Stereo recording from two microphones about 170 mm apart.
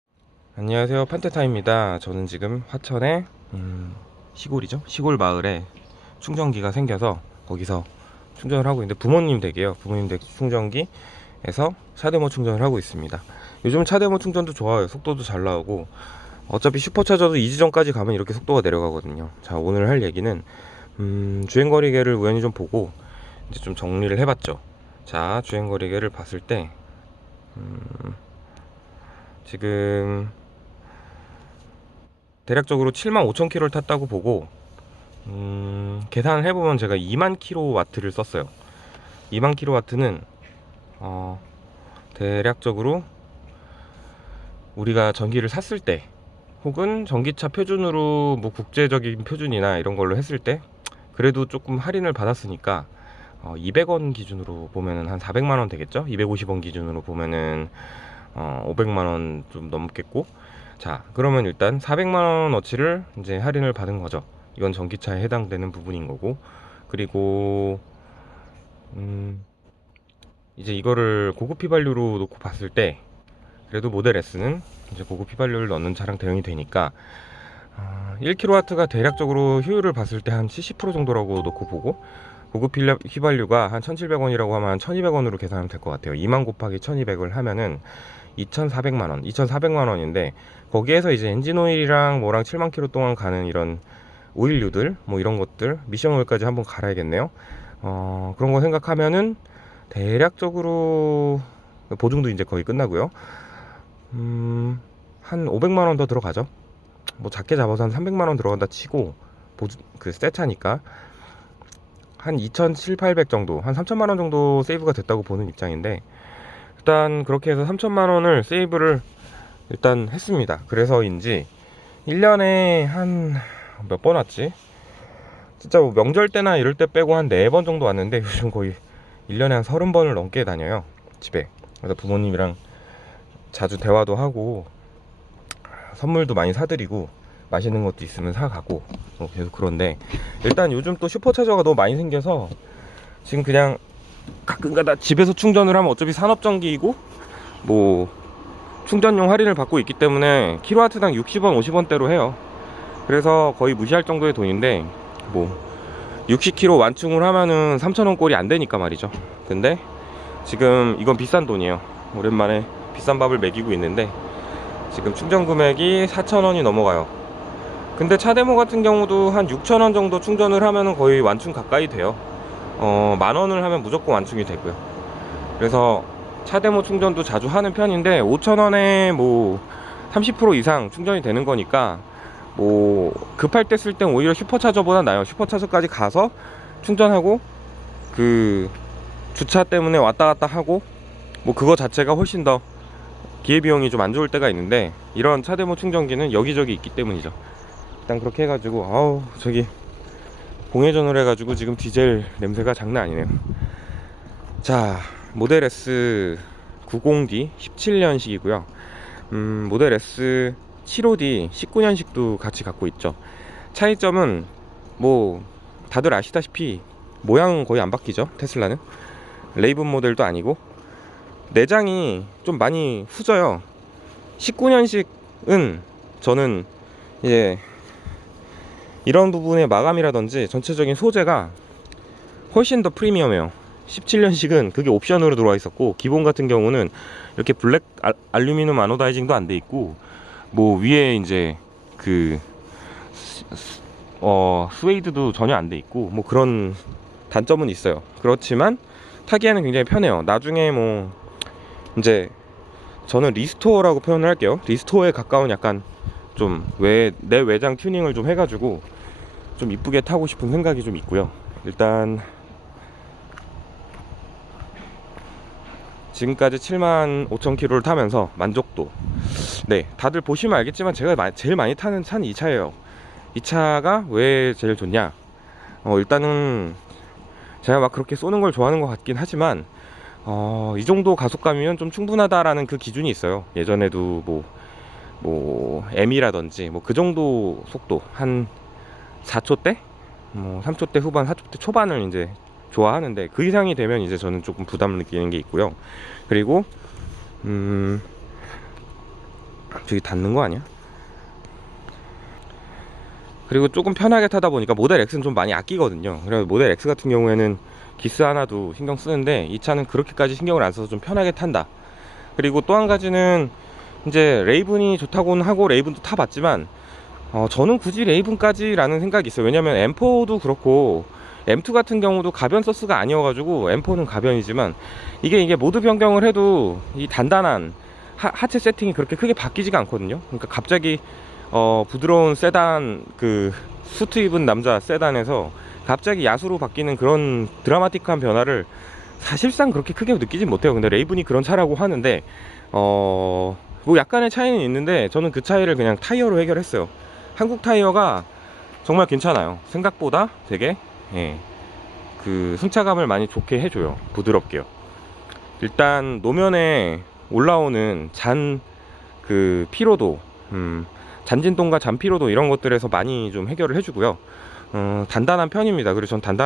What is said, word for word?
안녕하세요, 판테타입니다. 저는 지금 화천에 음, 시골이죠? 시골 마을에 충전기가 생겨서 거기서 충전을 하고 있는데, 부모님 댁이에요. 부모님 댁 충전기에서 차대모 충전을 하고 있습니다. 요즘 차대모 충전도 좋아요. 속도도 잘 나오고, 어차피 슈퍼차저도 이 지점까지 가면 이렇게 속도가 내려가거든요. 자, 오늘 할 얘기는 음, 주행거리계를 우연히 좀 보고 이제 좀 정리를 해봤죠. 자, 주행거리계를 봤을 때 음, 지금 대략적으로 칠만 오천 킬로미터를 탔다고 보고, 음, 계산을 해보면 제가 이만 킬로와트를 썼어요. 이만 킬로와트는 어, 대략적으로 우리가 전기를 샀을 때, 혹은 전기차 표준으로 뭐 국제적인 표준이나 이런 걸로 했을 때 그래도 조금 할인을 받았으니까 어, 이백 원 기준으로 보면은 한 사백만 원 되겠죠. 이백오십 원 기준으로 보면은 어, 오백만 원 좀 넘겠고, 자, 그러면 일단 사백만 원어치를 이제 할인을 받은 거죠. 이건 전기차에 해당되는 부분인 거고, 그리고 음, 이제 이거를 고급 휘발유로 놓고 봤을 때 그래도 모델 S는 이제 고급 휘발유를 넣는 차량 대응이 되니까 어, 일 킬로와트가 대략적으로 효율을 봤을 때 한 칠십 퍼센트 정도라고 놓고 보고, 고급 휘발유가 한 천칠백 원이라고 하면 한 천이백 원으로 계산하면 될 것 같아요. 이만 곱하기 천이백을 하면은 이천사백만 원, 이천사백만 원인데, 거기에서 이제 엔진오일이랑 뭐랑 칠만 킬로미터 동안 가는 이런 오일류들, 뭐 이런 것들, 미션 오일까지 한번 갈아야겠네요. 어, 그런 거 생각하면은 대략적으로 보증도 이제 거의 끝나고요. 음, 한 오백만 원 더 들어가죠. 뭐 작게 잡아서 한 삼백만 원 들어간다 치고, 보증, 그 새 차니까 한 이천칠백, 팔백 정도, 한 삼천만 원 정도 세이브가 됐다고 보는 입장인데, 일단 그렇게 해서 삼천만 원을 세이브를 일단 했습니다. 그래서인지 일 년에 한 몇 번 왔지? 진짜 뭐 명절 때나 이럴 때 빼고 한 네 번 정도 왔는데, 요즘 거의 일 년에 한 서른 번을 넘게 다녀요, 집에. 그래서 부모님이랑 자주 대화도 하고, 선물도 많이 사드리고, 맛있는 것도 있으면 사가고, 뭐 계속 그런데, 일단 요즘 또 슈퍼차저가 너무 많이 생겨서 지금 그냥 가끔가다 집에서 충전을 하면 어차피 산업전기이고 뭐 충전용 할인을 받고 있기 때문에 킬로와트당 육십 원, 오십 원대로 해요. 그래서 거의 무시할 정도의 돈인데, 뭐 육십 킬로미터 완충을 하면은 삼천 원 꼴이 안 되니까 말이죠. 근데 지금 이건 비싼 돈이에요. 오랜만에 비싼 밥을 먹이고 있는데, 지금 충전 금액이 사천 원이 넘어가요. 근데 차대모 같은 경우도 한 육천 원 정도 충전을 하면은 거의 완충 가까이 돼요. 어, 만 원을 하면 무조건 완충이 되고요. 그래서 차대모 충전도 자주 하는 편인데, 오천 원에 뭐 삼십 퍼센트 이상 충전이 되는 거니까, 뭐 급할 때 쓸 땐 오히려 슈퍼차저보다 나아요. 슈퍼차저까지 가서 충전하고, 그 주차 때문에 왔다 갔다 하고, 뭐 그거 자체가 훨씬 더 기회비용이 좀 안 좋을 때가 있는데, 이런 차대모 충전기는 여기저기 있기 때문이죠. 일단 그렇게 해가지고, 아우 저기 공회전을 해가지고 지금 디젤 냄새가 장난 아니네요. 자, 모델 S 구십 디 십칠 년식이고요. 음, 모델 S 칠십오 디 십구 년식도 같이 갖고 있죠. 차이점은 뭐 다들 아시다시피 모양은 거의 안 바뀌죠. 테슬라는 레이븐 모델도 아니고 내장이 좀 많이 후져요. 십구 년식은 저는 이제 이런 부분의 마감이라든지 전체적인 소재가 훨씬 더 프리미엄해요. 십칠 년식은 그게 옵션으로 들어와 있었고, 기본 같은 경우는 이렇게 블랙 아, 알루미늄 아노다이징도 안 돼 있고, 뭐 위에 이제 그 어, 스웨이드도 전혀 안 돼 있고, 뭐 그런 단점은 있어요. 그렇지만 타기에는 굉장히 편해요. 나중에 뭐 이제 저는 리스토어라고 표현을 할게요. 리스토어에 가까운 약간 좀 왜 내 외장 튜닝을 좀 해가지고 좀 이쁘게 타고 싶은 생각이 좀 있고요. 일단 지금까지 칠만 오천 킬로미터를 타면서 만족도, 네, 다들 보시면 알겠지만 제가 마, 제일 많이 타는 차는 이 차예요. 이 차가 왜 제일 좋냐, 어, 일단은 제가 막 그렇게 쏘는 걸 좋아하는 것 같긴 하지만 어, 이 정도 가속감이면 좀 충분하다라는 그 기준이 있어요. 예전에도 뭐, 뭐 M이라든지 뭐 그 정도 속도 한 사 초대? 뭐 삼 초대 후반, 사 초대 초반을 이제 좋아하는데, 그 이상이 되면 이제 저는 조금 부담을 느끼는 게 있고요. 그리고 음 저기 닿는 거 아니야? 그리고 조금 편하게 타다 보니까 모델 X는 좀 많이 아끼거든요. 그래서 모델 X 같은 경우에는 기스 하나도 신경 쓰는데 이 차는 그렇게까지 신경을 안 써서 좀 편하게 탄다. 그리고 또 한 가지는 이제 레이븐이 좋다고는 하고 레이븐도 타봤지만 어, 저는 굳이 레이븐까지 라는 생각이 있어요. 왜냐면 엠 포도 그렇고 엠 투 같은 경우도 가변 서스가 아니어가지고 엠 포는 가변이지만 이게 이게 모드 변경을 해도 이 단단한 하, 하체 세팅이 그렇게 크게 바뀌지가 않거든요. 그러니까 갑자기 어, 부드러운 세단, 그 수트 입은 남자 세단에서 갑자기 야수로 바뀌는 그런 드라마틱한 변화를 사실상 그렇게 크게 느끼진 못해요. 근데 레이븐이 그런 차라고 하는데 어, 뭐 약간의 차이는 있는데 저는 그 차이를 그냥 타이어로 해결했어요. 한국 타이어가 정말 괜찮아요. 생각보다 되게 예, 그 승차감을 많이 좋게 해줘요. 부드럽게요. 일단 노면에 올라오는 잔 그 피로도, 음, 잔진동과 잔 피로도 이런 것들에서 많이 좀 해결을 해주고요. 어, 단단한 편입니다. 그래서 전 단단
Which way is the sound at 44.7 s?
Centre (ahead or behind).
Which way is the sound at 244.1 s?
5° left (ahead or behind).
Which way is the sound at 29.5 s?
Centre (ahead or behind).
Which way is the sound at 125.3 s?
20° left (ahead or behind).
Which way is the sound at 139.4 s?
25° left (ahead or behind).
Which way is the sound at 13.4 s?
25° left (ahead or behind).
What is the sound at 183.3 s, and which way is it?
Speech, 10° left (ahead or behind).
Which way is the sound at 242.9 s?
Centre (ahead or behind).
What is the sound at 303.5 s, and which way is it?
Speech, 5° left (ahead or behind).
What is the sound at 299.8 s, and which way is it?
Speech, 15° left (ahead or behind).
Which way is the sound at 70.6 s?
10° left (ahead or behind).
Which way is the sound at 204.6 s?
Centre (ahead or behind).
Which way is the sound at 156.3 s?
Centre (ahead or behind).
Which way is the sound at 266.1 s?
5° right (ahead or behind).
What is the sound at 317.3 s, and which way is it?
Speech, 5° left (ahead or behind).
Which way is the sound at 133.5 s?
15° left (ahead or behind).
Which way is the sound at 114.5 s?
20° left (ahead or behind).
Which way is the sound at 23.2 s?
5° left (ahead or behind).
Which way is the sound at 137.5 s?
20° left (ahead or behind).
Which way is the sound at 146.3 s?
Centre (ahead or behind).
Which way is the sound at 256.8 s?
10° right (ahead or behind).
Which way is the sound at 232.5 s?
5° left (ahead or behind).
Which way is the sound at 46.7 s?
5° left (ahead or behind).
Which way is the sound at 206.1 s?
5° left (ahead or behind).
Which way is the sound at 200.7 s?
Centre (ahead or behind).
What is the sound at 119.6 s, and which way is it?
Speech, 30° left (ahead or behind).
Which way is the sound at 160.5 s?
Centre (ahead or behind).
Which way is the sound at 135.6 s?
10° left (ahead or behind).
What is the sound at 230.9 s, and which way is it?
Speech, 10° left (ahead or behind).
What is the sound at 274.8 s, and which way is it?
Speech, 5° left (ahead or behind).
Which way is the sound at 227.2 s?
15° left (ahead or behind).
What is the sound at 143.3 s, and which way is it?
Speech, 10° left (ahead or behind).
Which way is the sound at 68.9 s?
5° left (ahead or behind).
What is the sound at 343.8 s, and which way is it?
Speech, 5° left (ahead or behind).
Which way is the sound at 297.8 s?
Centre (ahead or behind).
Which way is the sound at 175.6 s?
Centre (ahead or behind).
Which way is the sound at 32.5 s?
Centre (ahead or behind).